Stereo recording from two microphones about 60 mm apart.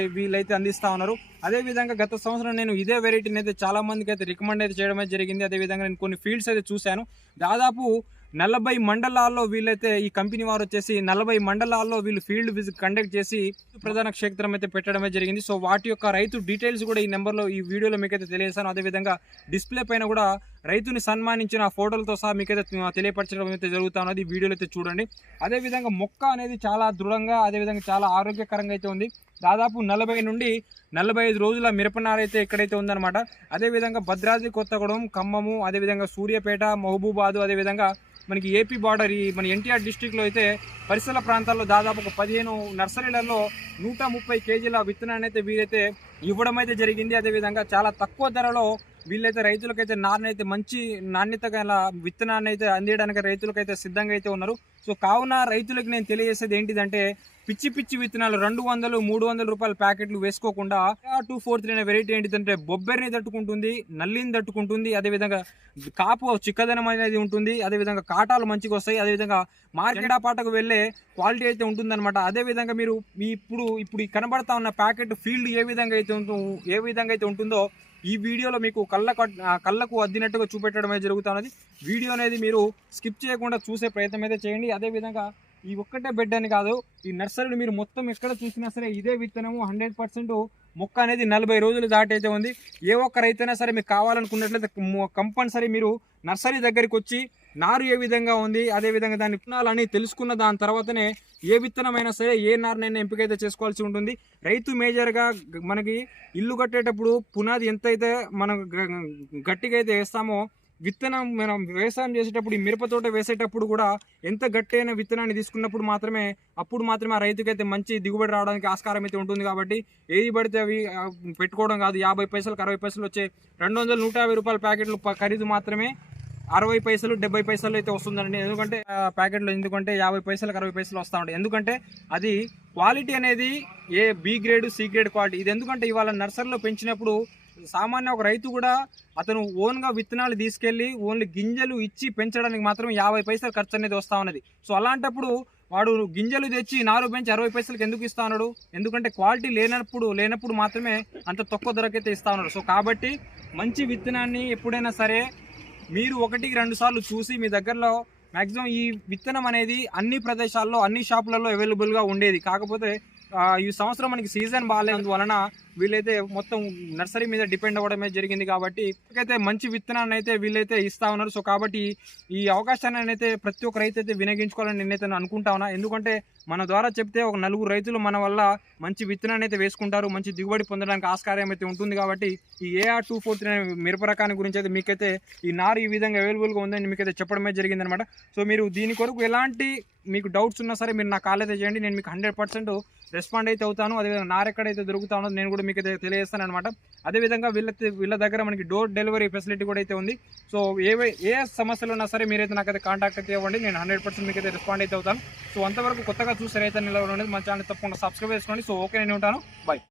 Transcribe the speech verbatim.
వీళ్ళైతే అందిస్తూ ఉన్నారు. అదేవిధంగా గత సంవత్సరం నేను ఇదే వెరైటీని అయితే చాలా మందికి అయితే రికమెండ్ అయితే చేయడం అయితే జరిగింది. అదేవిధంగా నేను కొన్ని ఫీల్డ్స్ అయితే చూశాను. దాదాపు నలభై మండలాల్లో వీళ్ళైతే ఈ కంపెనీ వారు వచ్చేసి నలభై మండలాల్లో వీళ్ళు ఫీల్డ్ విజిట్ కండక్ట్ చేసి ప్రధాన క్షేత్రం అయితే పెట్టడమే జరిగింది. సో వాటి యొక్క రైతు డీటెయిల్స్ కూడా ఈ నెంబర్లో ఈ వీడియోలో మీకైతే తెలియజేస్తాను. అదేవిధంగా డిస్ప్లే పైన కూడా రైతుని సన్మానించిన ఫోటోలతో సహా మీకైతే తెలియపరచడం అయితే జరుగుతా ఉన్నది. ఈ వీడియోలో అయితే చూడండి. అదేవిధంగా మొక్క అనేది చాలా దృఢంగా అదేవిధంగా చాలా ఆరోగ్యకరంగా అయితే ఉంది. దాదాపు నలభై నుండి నలభై ఐదు రోజుల మిరపనారు అయితే ఇక్కడైతే ఉందన్నమాట. అదేవిధంగా భద్రాద్రి కొత్తగూడెం, ఖమ్మము, అదేవిధంగా సూర్యాపేట, మహబూబాదు, అదేవిధంగా మనకి ఏపీ బార్డర్ ఈ మన ఎన్టీఆర్ డిస్టిక్లో అయితే పరిసర ప్రాంతాల్లో దాదాపు ఒక పదిహేను నర్సరీలలో నూట ముప్పై కేజీల విత్తనాన్ని అయితే వీరైతే ఇవ్వడం అయితే జరిగింది. అదేవిధంగా చాలా తక్కువ ధరలో వీళ్ళైతే రైతులకైతే నాణ్యత మంచి నాణ్యత గల విత్తనాన్ని అయితే అందించడానికి రైతులకైతే సిద్ధంగా అయితే ఉన్నారు. సో కావున రైతులకు నేను తెలియజేసేది ఏంటిదంటే పిచ్చి పిచ్చి విత్తనాలు రెండు వందలు మూడు వందల రూపాయల ప్యాకెట్లు వేసుకోకుండా టూ ఫోర్ త్రీ అనే వెరైటీ ఏంటిదంటే బొబ్బెర్ని తట్టుకుంటుంది, నల్లిని తట్టుకుంటుంది, అదేవిధంగా కాపు చిక్కదనం అనేది ఉంటుంది, అదేవిధంగా కాటాలు మంచిగా వస్తాయి, అదేవిధంగా మార్కెట్ పాటకు వెళ్ళే క్వాలిటీ అయితే ఉంటుందన్నమాట. అదేవిధంగా మీరు ఇప్పుడు ఇప్పుడు కనబడతా ఉన్న ప్యాకెట్ ఫీల్డ్ ఏ విధంగా అయితే ఏ విధంగా అయితే ఉంటుందో ఈ వీడియోలో మీకు కళ్ళ కళ్ళకు అద్దినట్టుగా చూపెట్టడం అయితే జరుగుతున్నది. వీడియో అనేది మీరు స్కిప్ చేయకుండా చూసే ప్రయత్నం అయితే చేయండి. అదేవిధంగా ఈ ఒక్కటే బెడ్ అని కాదు, ఈ నర్సరీలు మీరు మొత్తం ఎక్కడ చూసినా సరే ఇదే విత్తనము హండ్రెడ్ పర్సెంట్ మొక్క అనేది నలభై రోజులు దాటి అయితే ఉంది. ఏ ఒక్క రైతైనా సరే మీకు కావాలనుకున్నట్లయితే కంపల్సరీ మీరు నర్సరీ దగ్గరికి వచ్చి నారు ఏ విధంగా ఉంది, అదేవిధంగా దాని విత్తనాలని తెలుసుకున్న దాని తర్వాతనే ఏ విత్తనమైనా సరే ఏ నారునైనా ఎంపిక అయితే చేసుకోవాల్సి ఉంటుంది. రైతు మేజర్గా మనకి ఇల్లు కట్టేటప్పుడు పునాది ఎంతైతే మనం గట్టిగా అయితే వేస్తామో విత్తనం మనం వ్యవసాయం చేసేటప్పుడు ఈ మిరప తోట వేసేటప్పుడు కూడా ఎంత గట్టి అయిన విత్తనాన్ని తీసుకున్నప్పుడు మాత్రమే అప్పుడు మాత్రమే ఆ రైతుకైతే మంచి దిగుబడి రావడానికి ఆస్కారం అయితే ఉంటుంది. కాబట్టి ఏది పడితే అవి పెట్టుకోవడం కాదు. యాభై పైసలకు అరవై పైసలు వచ్చే రెండు వందలు నూట యాభై రూపాయల ప్యాకెట్లు ఖరీదు మాత్రమే అరవై పైసలు డెబ్బై పైసలు అయితే వస్తుందండి. ఎందుకంటే ప్యాకెట్లో ఎందుకంటే యాభై పైసలకు అరవై పైసలు వస్తూ ఉంటాయి. ఎందుకంటే అది క్వాలిటీ అనేది A B grade C grade quality. ఇది ఎందుకంటే ఇవాళ నర్సరీలో పెంచినప్పుడు సామాన్య ఒక రైతు కూడా అతను ఓన్గా విత్తనాలు తీసుకెళ్ళి ఓన్లీ గింజలు ఇచ్చి పెంచడానికి మాత్రం యాభై పైసలు ఖర్చు అనేది వస్తూ ఉన్నది. సో అలాంటప్పుడు వాడు గింజలు తెచ్చి నారు పెంచి అరవై పైసలకు ఎందుకు ఇస్తా ఉన్నాడు? ఎందుకంటే క్వాలిటీ లేనప్పుడు లేనప్పుడు మాత్రమే అంత తక్కువ ధరకైతే ఇస్తా ఉన్నాడు. సో కాబట్టి మంచి విత్తనాన్ని ఎప్పుడైనా సరే మీరు ఒకటికి రెండు సార్లు చూసి మీ దగ్గరలో మ్యాక్సిమం ఈ విత్తనం అనేది అన్ని ప్రదేశాల్లో అన్ని షాపులలో అవైలబుల్గా ఉండేది. కాకపోతే ఈ సంవత్సరం మనకి సీజన్ బాగాలేనందువలన వీళ్ళైతే మొత్తం నర్సరీ మీద డిపెండ్ అవ్వడమే జరిగింది. కాబట్టి అయితే మంచి విత్తనాన్ని అయితే వీళ్ళైతే ఇస్తా ఉన్నారు. సో కాబట్టి ఈ అవకాశాన్ని అయితే ప్రతి ఒక్క రైతు అయితే వినియోగించుకోవాలని నేనైతే అనుకుంటా ఉన్నా. ఎందుకంటే మన ద్వారా చెప్తే ఒక నలుగురు రైతులు మన వల్ల మంచి విత్తనాన్ని అయితే వేసుకుంటారు, మంచి దిగుబడి పొందడానికి ఆస్కారం అయితే ఉంటుంది. కాబట్టి ఈ ఏఆర్ టూ ఫోర్ త్రీ మిరప రకాన్ని గురించి అయితే మీకైతే ఈ నారు ఈ విధంగా అవైలబుల్గా ఉందని మీకైతే చెప్పడమే జరిగింది అనమాట. సో మీరు దీని కొరకు ఎలాంటి మీకు డౌట్స్ ఉన్నా సరే మీరు నా కాల్ అయితే చేయండి. నేను మీకు హండ్రెడ్ పర్సెంట్ రెస్పాండ్ అయితే అవుతాను. అదేవిధంగా నారు ఎక్కడైతే దొరుకుతా ఉన్నదో నేను కూడా మీకు అయితే తెలియజేస్తాను అనమాట. అదేవిధంగా వీళ్ళ వీళ్ళ దగ్గర మనకి డోర్ డెలివరీ ఫెసిలిటీ కూడా అయితే ఉంది. సో ఏవే ఏ సమస్యలు ఉన్నా సరే మీరైతే నాకైతే కాంటాక్ట్ అయితే ఇవ్వండి. నేను హండ్రెడ్ పర్సెంట్ మీకు అయితే రెస్పాండ్ అయితే అవుతాను. సో అంతవరకు కొత్తగా చూసే రైతు నిలవడం అనేది మన ఛానల్ తప్పకుండా సబ్స్క్రైబ్ చేసుకోండి. సో ఓకే, నేను ఉంటాను. బాయ్.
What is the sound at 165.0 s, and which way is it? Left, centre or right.
Speech, left.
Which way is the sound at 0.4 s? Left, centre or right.
Left.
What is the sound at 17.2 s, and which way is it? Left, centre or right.
A man's voice, left.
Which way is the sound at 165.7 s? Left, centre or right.
Left.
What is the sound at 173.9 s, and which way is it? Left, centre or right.
Speech, left.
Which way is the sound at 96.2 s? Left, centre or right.
Left.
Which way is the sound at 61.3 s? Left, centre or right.
Left.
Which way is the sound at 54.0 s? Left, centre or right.
Left.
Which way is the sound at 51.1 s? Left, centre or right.
Left.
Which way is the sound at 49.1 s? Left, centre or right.
Left.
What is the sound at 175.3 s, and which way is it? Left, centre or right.
Speech, left.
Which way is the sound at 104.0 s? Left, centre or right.
Left.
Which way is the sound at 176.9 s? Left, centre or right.
Left.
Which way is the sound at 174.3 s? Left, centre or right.
Left.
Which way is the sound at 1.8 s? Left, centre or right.
Left.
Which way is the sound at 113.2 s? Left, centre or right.
Left.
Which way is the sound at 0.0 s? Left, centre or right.
Left.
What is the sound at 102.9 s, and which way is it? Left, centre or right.
Speech, left.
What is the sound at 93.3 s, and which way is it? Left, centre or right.
Speech, left.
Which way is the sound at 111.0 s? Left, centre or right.
Left.